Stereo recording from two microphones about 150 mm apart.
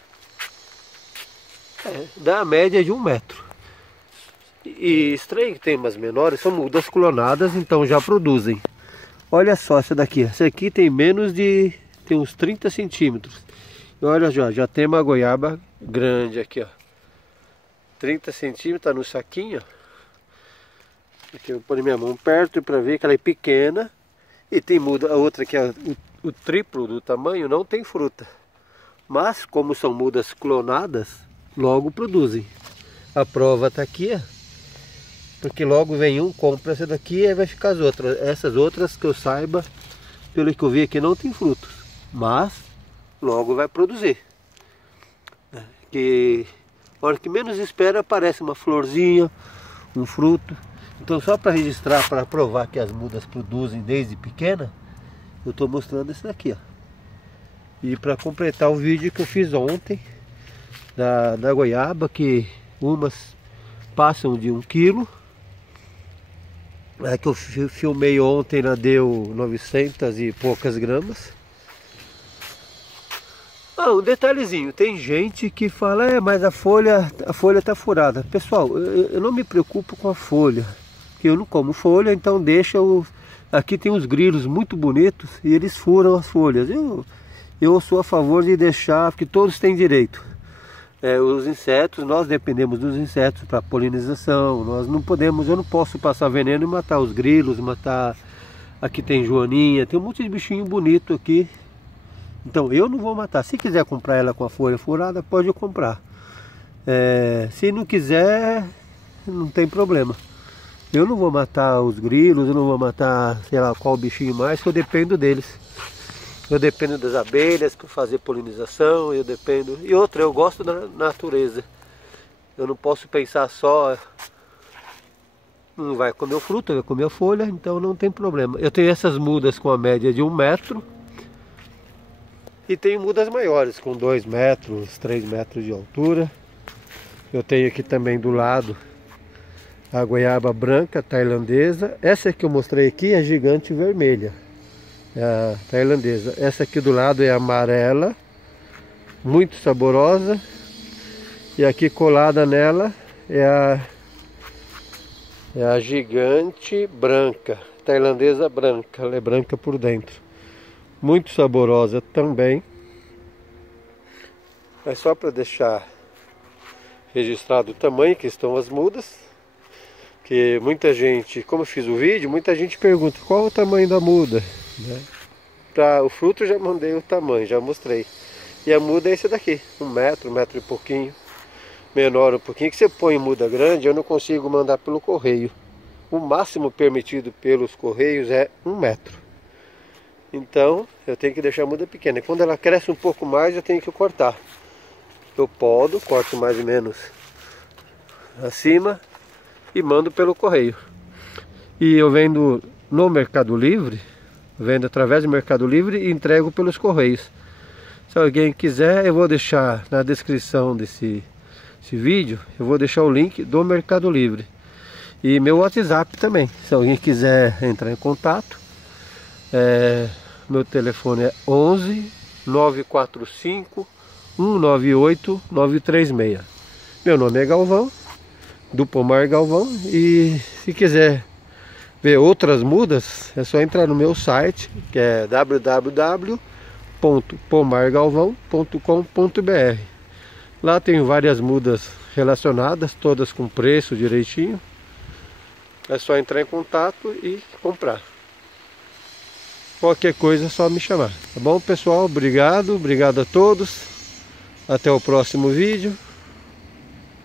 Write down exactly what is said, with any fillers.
É, dá a média de um metro. E estranho que tem umas menores, são mudas clonadas, então já produzem. Olha só essa daqui, essa aqui tem menos de, tem uns trinta centímetros. E olha já, já tem uma goiaba grande aqui, ó. trinta centímetros, tá no saquinho. Aqui eu vou pôr minha mão perto para ver que ela é pequena. E tem muda, a outra que é o, o triplo do tamanho, não tem fruta. Mas como são mudas clonadas, logo produzem. A prova tá aqui, ó. Porque logo vem um, compra essa daqui e vai ficar as outras. Essas outras que eu saiba, pelo que eu vi aqui, não tem frutos. Mas logo vai produzir. Que a hora que menos espera aparece uma florzinha, um fruto. Então só para registrar, para provar que as mudas produzem desde pequena, eu estou mostrando esse daqui, ó. E para completar o vídeo que eu fiz ontem da, da goiaba, que umas passam de um quilo. É que eu filmei ontem, ela deu novecentas e poucas gramas. Ah, um detalhezinho, tem gente que fala, é, mas a folha a folha tá furada. Pessoal, eu, eu não me preocupo com a folha, que eu não como folha, então deixa o... Aqui tem uns grilos muito bonitos e eles furam as folhas. Eu, eu sou a favor de deixar, porque todos têm direito. É, os insetos, nós dependemos dos insetos para polinização, nós não podemos, eu não posso passar veneno e matar os grilos, matar, aqui tem joaninha, tem um monte de bichinho bonito aqui, então eu não vou matar. Se quiser comprar ela com a folha furada, pode comprar, é, se não quiser, não tem problema. Eu não vou matar os grilos, eu não vou matar, sei lá, qual bichinho mais, que eu dependo deles. Eu dependo das abelhas para fazer polinização, eu dependo... E outra, eu gosto da natureza. Eu não posso pensar só... Não vai comer o fruto, vai comer a folha, então não tem problema. Eu tenho essas mudas com a média de um metro. E tenho mudas maiores, com dois metros, três metros de altura. Eu tenho aqui também do lado a goiaba branca tailandesa. Essa que eu mostrei aqui é gigante vermelha. É a tailandesa. Essa aqui do lado é amarela, muito saborosa. E aqui colada nela é a, é a gigante branca, tailandesa branca. Ela é branca por dentro, muito saborosa também. É só para deixar registrado o tamanho que estão as mudas. Que muita gente, como eu fiz o vídeo, muita gente pergunta qual o tamanho da muda. Né? Pra, o fruto já mandei o tamanho, já mostrei. E a muda é esse daqui, um metro, um metro e pouquinho. Menor um pouquinho, que você põe muda grande, eu não consigo mandar pelo correio. O máximo permitido pelos correios é um metro. Então eu tenho que deixar a muda pequena. E quando ela cresce um pouco mais, eu tenho que cortar. Eu podo, corto mais ou menos acima e mando pelo correio. E eu vendo no Mercado Livre, vendo através do Mercado Livre e entrego pelos correios. Se alguém quiser, eu vou deixar na descrição desse, desse vídeo, eu vou deixar o link do Mercado Livre. E meu WhatsApp também, se alguém quiser entrar em contato. É, meu telefone é onze, nove quatro cinco, um nove oito, nove três seis. Meu nome é Galvão, do Pomar Galvão. E se quiser ver outras mudas, é só entrar no meu site, que é w w w ponto pomar galvão ponto com ponto b r. Lá tem várias mudas relacionadas, todas com preço direitinho. É só entrar em contato e comprar. Qualquer coisa é só me chamar. Tá bom, pessoal? Obrigado, obrigado a todos. Até o próximo vídeo.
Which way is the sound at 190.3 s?
5° left (ahead or behind).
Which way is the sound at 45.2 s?
15° left (ahead or behind).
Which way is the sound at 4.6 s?
5° left (ahead or behind).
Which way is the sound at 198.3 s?
15° left (ahead or behind).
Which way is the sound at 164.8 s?
15° left (ahead or behind).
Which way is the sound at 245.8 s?
5° left (ahead or behind).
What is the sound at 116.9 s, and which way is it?
Speech, 5° left (ahead or behind).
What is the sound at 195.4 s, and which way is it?
Speech, 10° left (ahead or behind).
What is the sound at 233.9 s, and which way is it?
Speech, 5° left (ahead or behind).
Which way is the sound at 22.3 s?
15° left (ahead or behind).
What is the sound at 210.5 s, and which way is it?
Speech, 10° left (ahead or behind).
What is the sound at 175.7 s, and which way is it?
Speech, 10° left (ahead or behind).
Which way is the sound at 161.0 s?
5° left (ahead or behind).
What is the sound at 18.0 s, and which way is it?
Speech, 5° left (ahead or behind).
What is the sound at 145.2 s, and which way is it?
Speech, 5° left (ahead or behind).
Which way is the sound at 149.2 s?
5° left (ahead or behind).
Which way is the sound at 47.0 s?
5° left (ahead or behind).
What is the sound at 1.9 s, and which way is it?
Speech, centre (ahead or behind).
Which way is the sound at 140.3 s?
10° left (ahead or behind).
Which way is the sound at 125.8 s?
10° left (ahead or behind).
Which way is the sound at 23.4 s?
15° left (ahead or behind).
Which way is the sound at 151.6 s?
10° left (ahead or behind).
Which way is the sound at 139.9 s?
5° left (ahead or behind).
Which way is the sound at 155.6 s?
10° left (ahead or behind).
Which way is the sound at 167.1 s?
10° left (ahead or behind).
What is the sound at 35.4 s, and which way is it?
Speech, 5° left (ahead or behind).